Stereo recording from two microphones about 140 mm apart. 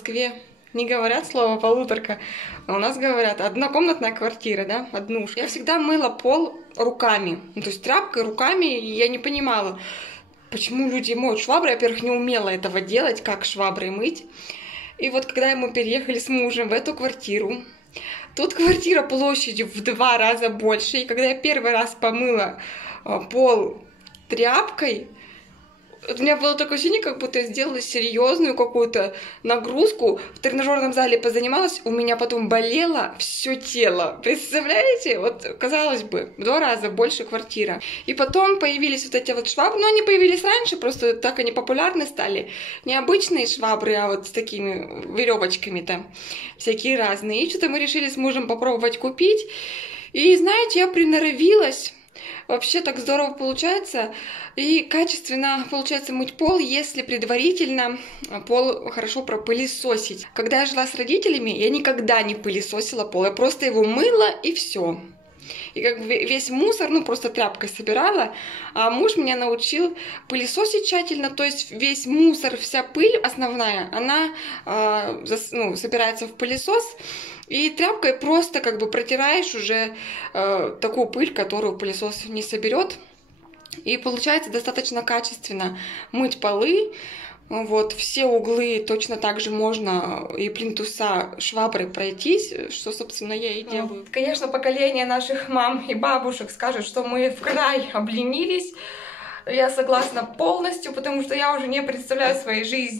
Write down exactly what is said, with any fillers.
В Москве не говорят слово полуторка, а у нас говорят однокомнатная квартира, да, однушка. Я всегда мыла пол руками, ну, то есть тряпкой, руками, и я не понимала, почему люди моют шваброй. Во-первых, не умела этого делать, как шваброй мыть. И вот когда мы переехали с мужем в эту квартиру, тут квартира площадью в два раза больше, и когда я первый раз помыла пол тряпкой, у меня было такое ощущение, как будто я сделала серьезную какую-то нагрузку. В тренажерном зале позанималась, у меня потом болело все тело. Представляете? Вот, казалось бы, в два раза больше квартира. И потом появились вот эти вот швабры. Но они появились раньше, просто так они популярны стали. Не обычные швабры, а вот с такими веревочками-то. Всякие разные. И что-то мы решили с мужем попробовать купить. И, знаете, я приноровилась. Вообще так здорово получается, и качественно получается мыть пол, если предварительно пол хорошо пропылесосить. Когда я жила с родителями, я никогда не пылесосила пол, я просто его мыла и все. И как бы весь мусор, ну, просто тряпкой собирала, а муж меня научил пылесосить тщательно, то есть весь мусор, вся пыль основная, она э, ну, собирается в пылесос, и тряпкой просто как бы протираешь уже э, такую пыль, которую пылесос не соберет, и получается достаточно качественно мыть полы. Вот, все углы точно так же можно и плинтуса шваброй пройтись, что, собственно, я и делаю. Конечно, поколение наших мам и бабушек скажет, что мы в край обленились. Я согласна полностью, потому что я уже не представляю своей жизни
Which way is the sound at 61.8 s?
70° left (ahead or behind).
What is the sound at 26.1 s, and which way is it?
Speech, 65° left (ahead or behind).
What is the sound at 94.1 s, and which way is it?
A woman's voice, 10° right (ahead or behind).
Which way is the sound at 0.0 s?
60° left (ahead or behind).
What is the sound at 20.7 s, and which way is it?
Speech, 60° left (ahead or behind).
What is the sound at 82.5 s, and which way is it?
Speech, 60° left (ahead or behind).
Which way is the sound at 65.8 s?
60° left (ahead or behind).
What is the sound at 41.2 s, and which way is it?
Speech, 60° left (ahead or behind).